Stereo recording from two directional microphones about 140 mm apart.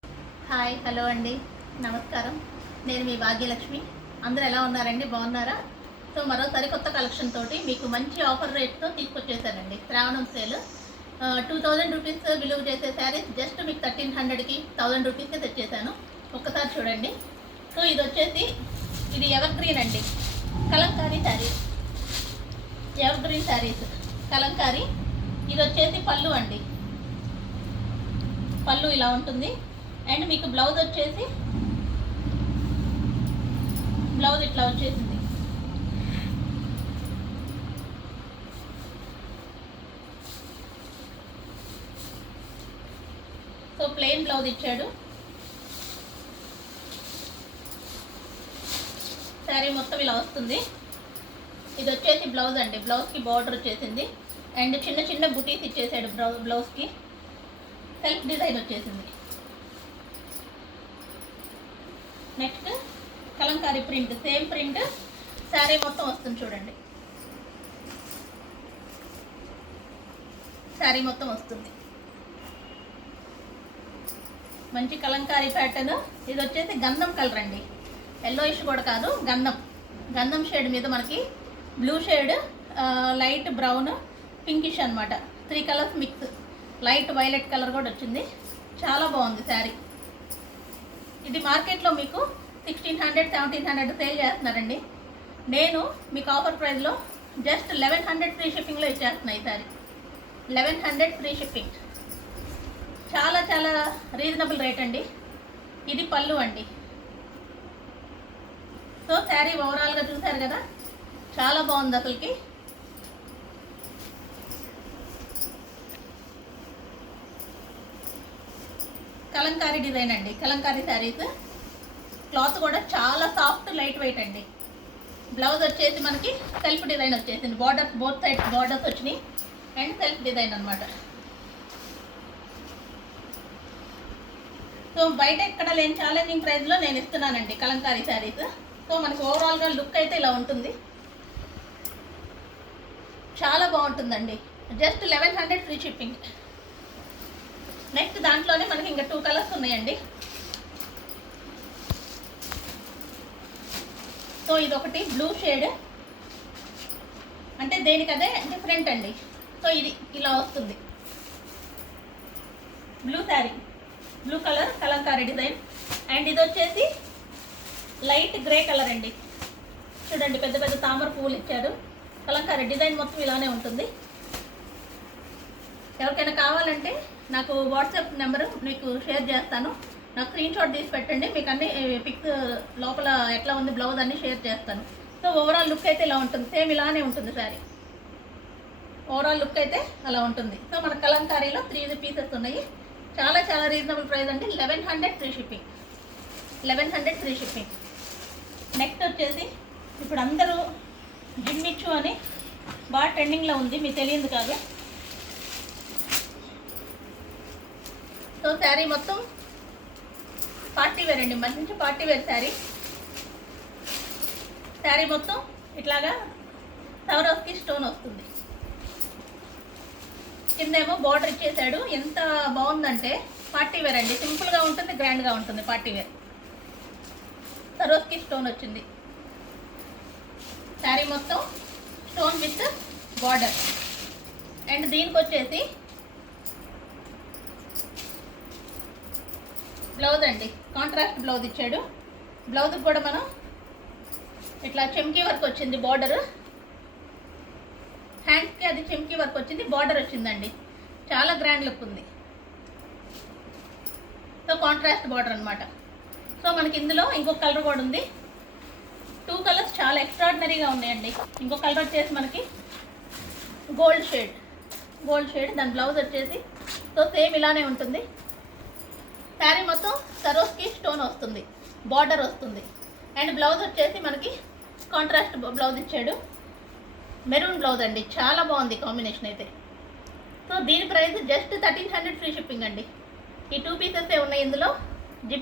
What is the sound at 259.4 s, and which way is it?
A woman's voice, 20° right (ahead or behind).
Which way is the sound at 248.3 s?
25° right (ahead or behind).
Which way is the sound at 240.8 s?
25° right (ahead or behind).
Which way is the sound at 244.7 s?
25° right (ahead or behind).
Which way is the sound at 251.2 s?
20° right (ahead or behind).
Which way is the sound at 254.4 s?
20° right (ahead or behind).